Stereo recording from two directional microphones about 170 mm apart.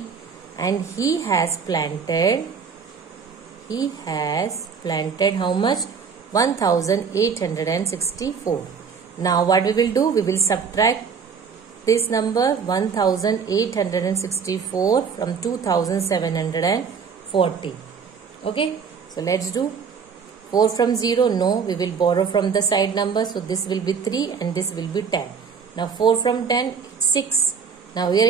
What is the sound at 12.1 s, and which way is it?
A woman's voice, 20° left (ahead or behind).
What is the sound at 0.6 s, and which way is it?
A woman's voice, 20° left (ahead or behind).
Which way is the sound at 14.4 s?
20° left (ahead or behind).